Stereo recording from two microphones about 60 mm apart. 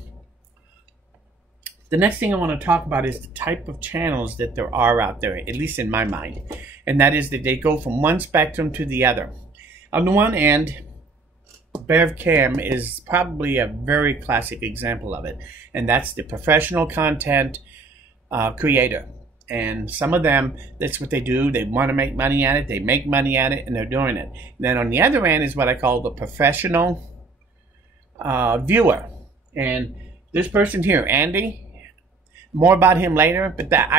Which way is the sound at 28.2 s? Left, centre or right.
Right.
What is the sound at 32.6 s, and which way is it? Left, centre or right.
Speech, right.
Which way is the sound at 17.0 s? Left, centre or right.
Right.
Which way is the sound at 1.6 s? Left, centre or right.
Right.